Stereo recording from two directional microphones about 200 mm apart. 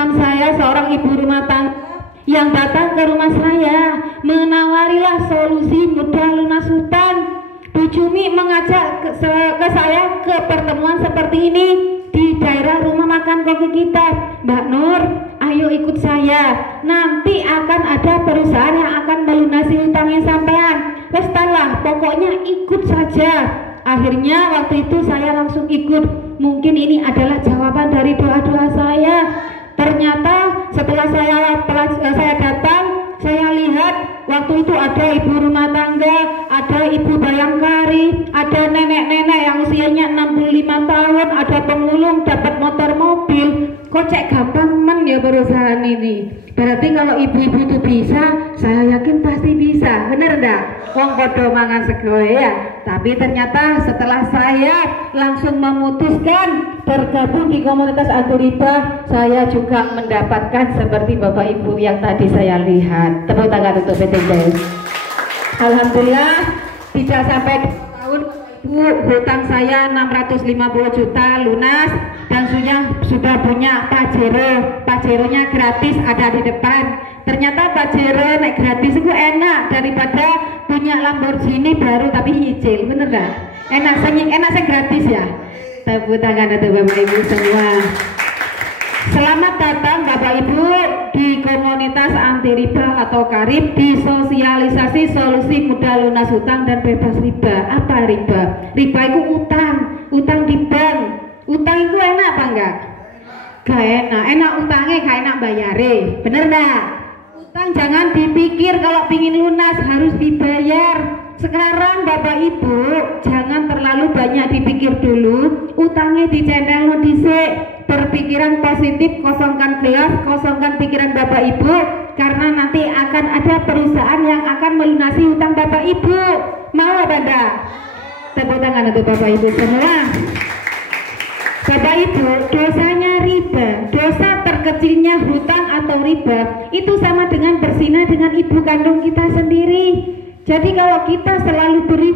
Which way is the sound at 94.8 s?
35° right (ahead or behind).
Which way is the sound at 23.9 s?
35° right (ahead or behind).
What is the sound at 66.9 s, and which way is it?
A woman's voice, 45° right (ahead or behind).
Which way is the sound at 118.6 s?
40° right (ahead or behind).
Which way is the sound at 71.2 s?
40° right (ahead or behind).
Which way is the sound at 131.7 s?
35° right (ahead or behind).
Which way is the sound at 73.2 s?
35° right (ahead or behind).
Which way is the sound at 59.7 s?
5° right (ahead or behind).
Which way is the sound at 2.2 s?
35° right (ahead or behind).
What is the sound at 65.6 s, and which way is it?
A woman's voice, 30° right (ahead or behind).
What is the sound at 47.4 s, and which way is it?
Music, 50° right (ahead or behind).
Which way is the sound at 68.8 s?
50° right (ahead or behind).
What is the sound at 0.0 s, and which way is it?
Music, 35° right (ahead or behind).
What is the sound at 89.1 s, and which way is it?
A man's voice, 35° right (ahead or behind).